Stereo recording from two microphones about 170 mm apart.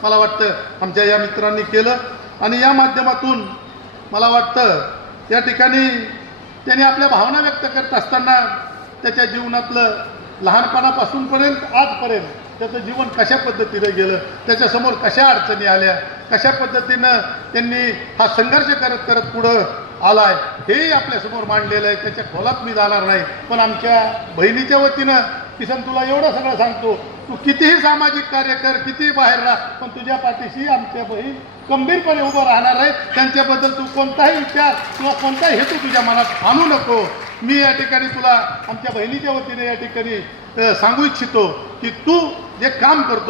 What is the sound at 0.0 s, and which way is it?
A man's voice, 55° right (ahead or behind).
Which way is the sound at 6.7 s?
50° right (ahead or behind).